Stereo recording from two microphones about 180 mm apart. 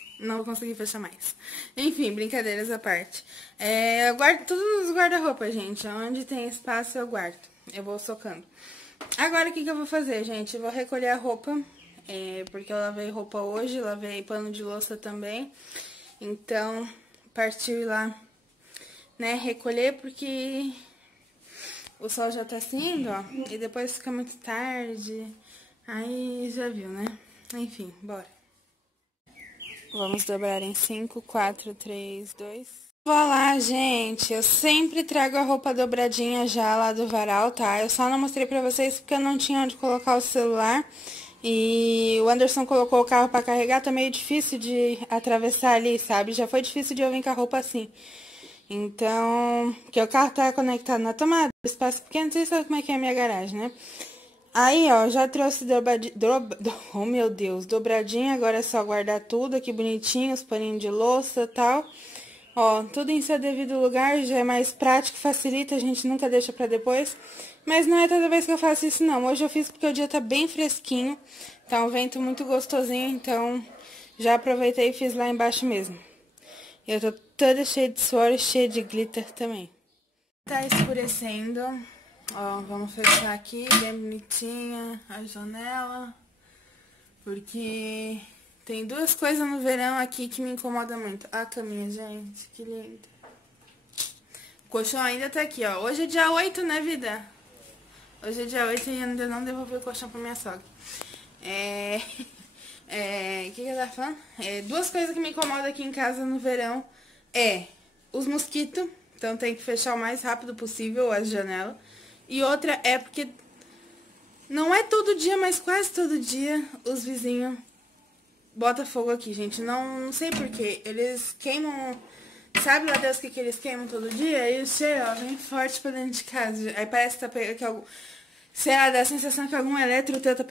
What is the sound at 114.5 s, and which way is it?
Speech, centre (ahead or behind).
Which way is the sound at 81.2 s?
5° left (ahead or behind).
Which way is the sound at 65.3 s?
10° right (ahead or behind).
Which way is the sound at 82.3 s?
20° left (ahead or behind).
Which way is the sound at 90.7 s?
15° right (ahead or behind).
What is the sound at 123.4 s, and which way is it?
Speech, 5° right (ahead or behind).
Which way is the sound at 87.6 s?
5° left (ahead or behind).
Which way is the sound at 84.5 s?
10° left (ahead or behind).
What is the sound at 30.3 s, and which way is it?
Speech, 5° right (ahead or behind).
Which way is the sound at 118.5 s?
Centre (ahead or behind).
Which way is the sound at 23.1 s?
Centre (ahead or behind).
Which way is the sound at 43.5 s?
5° right (ahead or behind).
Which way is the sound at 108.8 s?
Centre (ahead or behind).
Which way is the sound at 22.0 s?
20° left (ahead or behind).